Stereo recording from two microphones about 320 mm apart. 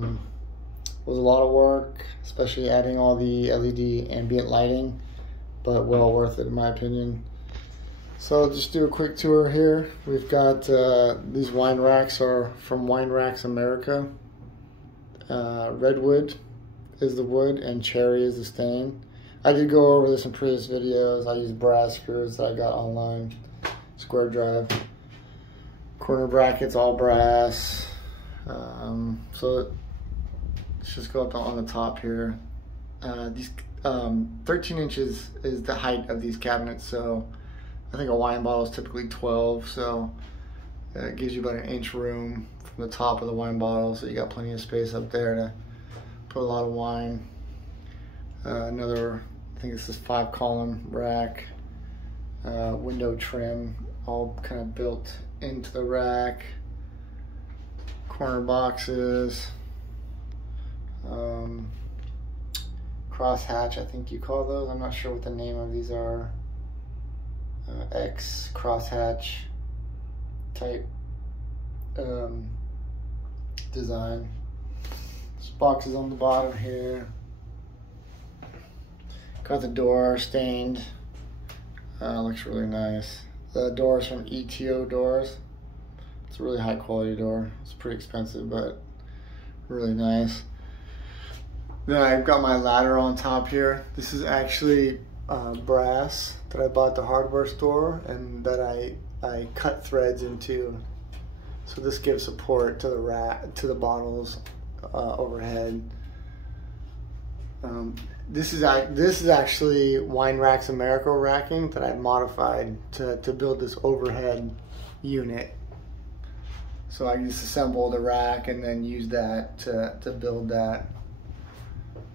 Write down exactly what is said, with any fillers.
It was a lot of work, especially adding all the L E D ambient lighting, but well worth it in my opinion. So I'll just do a quick tour here. We've got uh, these wine racks are from Wine Racks America. Uh, redwood is the wood and cherry is the stain. I did go over this in previous videos. I used brass screws that I got online. Square drive. Corner brackets all brass. Um, so let's just go up on the top here. Uh, these um, thirteen inches is the height of these cabinets, so I think a wine bottle is typically twelve, so it gives you about an inch room from the top of the wine bottle, so you got plenty of space up there to put a lot of wine. Uh, another, I think this is five column rack, uh, window trim, all kind of built into the rack. Corner boxes, um, crosshatch, I think you call those. I'm not sure what the name of these are. Uh, X crosshatch type um, design. There's boxes on the bottom here. Got the door stained. Uh, looks really nice. The door is from E T O Doors. It's a really high quality door. It's pretty expensive, but really nice. Then I've got my ladder on top here. This is actually uh, brass that I bought at the hardware store and that I I cut threads into. So this gives support to the rack, to the bottles uh, overhead. Um, this is this is actually Wine Racks America racking that I've modified to to build this overhead unit. So I just assembled a rack and then used that to to build that.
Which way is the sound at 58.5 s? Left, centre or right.
Centre.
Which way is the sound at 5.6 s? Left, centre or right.
Left.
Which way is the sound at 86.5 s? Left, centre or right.
Centre.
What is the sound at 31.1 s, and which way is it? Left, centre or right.
Speech, centre.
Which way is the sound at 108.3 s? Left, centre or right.
Centre.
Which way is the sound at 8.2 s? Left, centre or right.
Centre.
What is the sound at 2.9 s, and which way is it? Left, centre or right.
Speech, left.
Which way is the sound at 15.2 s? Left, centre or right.
Centre.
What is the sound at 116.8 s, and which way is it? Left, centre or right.
Speech, centre.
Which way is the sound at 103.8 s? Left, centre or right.
Right.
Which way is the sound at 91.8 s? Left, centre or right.
Centre.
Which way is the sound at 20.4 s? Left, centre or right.
Centre.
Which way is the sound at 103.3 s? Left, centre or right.
Centre.